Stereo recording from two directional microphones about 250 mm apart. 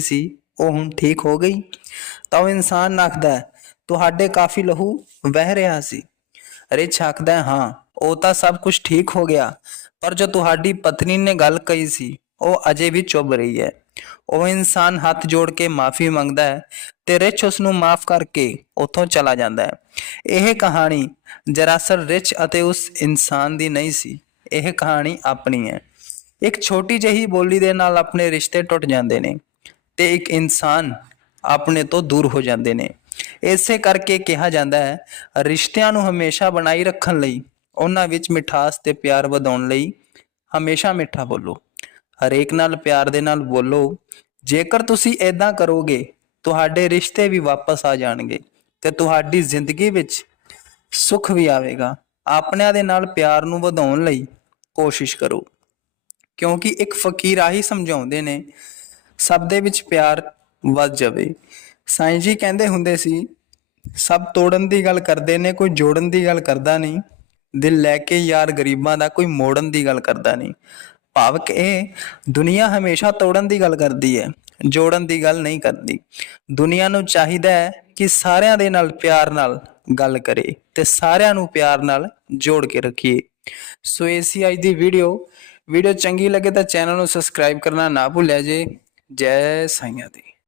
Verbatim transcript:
सी ਉਹ ਹੁਣ ਠੀਕ ਹੋ ਗਈ? ਤਾਂ ਉਹ ਇਨਸਾਨ ਆਖਦਾ ਤੁਹਾਡੇ ਕਾਫੀ ਲਹੂ ਵਹਿ ਰਿਹਾ ਸੀ। ਰਿੱਛ ਆਖਦਾ ਹਾਂ ਉਹ ਤਾਂ ਸਭ ਕੁਝ ਠੀਕ ਹੋ ਗਿਆ, ਪਰ ਜੋ ਤੁਹਾਡੀ ਪਤਨੀ ਨੇ ਗੱਲ ਕਹੀ ਸੀ ਉਹ ਅਜੇ ਵੀ ਚੁੱਭ ਰਹੀ ਹੈ। ਉਹ ਇਨਸਾਨ ਹੱਥ ਜੋੜ ਕੇ ਮਾਫੀ ਮੰਗਦਾ ਹੈ ਤੇ ਰਿੱਛ ਉਸ ਨੂੰ ਮਾਫ ਕਰਕੇ ਉੱਥੋਂ ਚਲਾ ਜਾਂਦਾ ਹੈ। ਇਹ ਕਹਾਣੀ ਦਰਅਸਲ ਰਿੱਛ ਅਤੇ ਉਸ ਇਨਸਾਨ ਦੀ ਨਹੀਂ ਸੀ, ਇਹ ਕਹਾਣੀ ਆਪਣੀ ਹੈ। ਇੱਕ ਛੋਟੀ ਜਿਹੀ ਬੋਲੀ ਦੇ ਨਾਲ ਆਪਣੇ ਰਿਸ਼ਤੇ ਟੁੱਟ ਜਾਂਦੇ ਨੇ ਤੇ ਇੱਕ ਇਨਸਾਨ ਆਪਣੇ ਤੋਂ ਦੂਰ ਹੋ ਜਾਂਦੇ ਨੇ। ਇਸੇ ਕਰਕੇ ਕਿਹਾ ਜਾਂਦਾ ਹੈ ਰਿਸ਼ਤਿਆਂ ਨੂੰ ਹਮੇਸ਼ਾ ਬਣਾਈ ਰੱਖਣ ਲਈ, ਉਹਨਾਂ ਵਿੱਚ ਮਿਠਾਸ ਤੇ ਪਿਆਰ ਵਧਾਉਣ ਲਈ ਹਮੇਸ਼ਾ ਮਿੱਠਾ ਬੋਲੋ, ਹਰੇਕ ਨਾਲ ਪਿਆਰ ਦੇ ਨਾਲ ਬੋਲੋ। ਜੇਕਰ ਤੁਸੀਂ ਇੱਦਾਂ ਕਰੋਗੇ ਤੁਹਾਡੇ ਰਿਸ਼ਤੇ ਵੀ ਵਾਪਸ ਆ ਜਾਣਗੇ ਤੇ ਤੁਹਾਡੀ ਜ਼ਿੰਦਗੀ ਵਿੱਚ ਸੁੱਖ ਵੀ ਆਵੇਗਾ। ਆਪਣਿਆਂ ਦੇ ਨਾਲ ਪਿਆਰ ਨੂੰ ਵਧਾਉਣ ਲਈ ਕੋਸ਼ਿਸ਼ ਕਰੋ, ਕਿਉਂਕਿ ਇੱਕ ਫਕੀਰ ਆਹੀ ਸਮਝਾਉਂਦੇ ਨੇ ਸਭ ਦੇ ਵਿੱਚ ਪਿਆਰ ਵੱਧ ਜਾਵੇ। ਸਾਈਂ ਜੀ ਕਹਿੰਦੇ ਹੁੰਦੇ ਸੀ ਸਭ ਤੋੜਨ ਦੀ ਗੱਲ ਕਰਦੇ ਨੇ, ਕੋਈ ਜੋੜਨ ਦੀ ਗੱਲ ਕਰਦਾ ਨਹੀਂ। ਦਿਲ ਲੈ ਕੇ ਯਾਰ ਗਰੀਬਾਂ ਦਾ ਕੋਈ ਮੋੜਨ ਦੀ ਗੱਲ ਕਰਦਾ ਨਹੀਂ। ਭਾਵਕ ਇਹ ਦੁਨੀਆ ਹਮੇਸ਼ਾ ਤੋੜਨ ਦੀ ਗੱਲ ਕਰਦੀ ਹੈ, ਜੋੜਨ ਦੀ ਗੱਲ ਨਹੀਂ ਕਰਦੀ। ਦੁਨੀਆ ਨੂੰ ਚਾਹੀਦਾ ਹੈ ਕਿ ਸਾਰਿਆਂ ਦੇ ਨਾਲ ਪਿਆਰ ਨਾਲ ਗੱਲ ਕਰੇ ਤੇ ਸਾਰਿਆਂ ਨੂੰ ਪਿਆਰ ਨਾਲ ਜੋੜ ਕੇ ਰੱਖੀਏ। ਸੋ ਇਹ ਸੀ ਅੱਜ ਦੀ ਵੀਡੀਓ। ਵੀਡੀਓ ਚੰਗੀ ਲੱਗੇ ਤਾਂ ਚੈਨਲ ਨੂੰ ਸਬਸਕ੍ਰਾਈਬ ਕਰਨਾ ਨਾ ਭੁੱਲਿਆ ਜੇ। ਜੈ ਸਾਈਆਂ ਦੀ।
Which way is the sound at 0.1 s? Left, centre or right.
Left.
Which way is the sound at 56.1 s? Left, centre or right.
Left.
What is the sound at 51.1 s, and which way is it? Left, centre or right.
A man's voice, left.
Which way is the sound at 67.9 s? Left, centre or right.
Left.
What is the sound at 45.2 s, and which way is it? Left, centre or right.
A man's voice, left.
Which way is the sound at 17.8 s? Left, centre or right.
Left.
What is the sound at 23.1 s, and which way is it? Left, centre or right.
A man's voice, left.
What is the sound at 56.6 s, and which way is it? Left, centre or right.
A man's voice, left.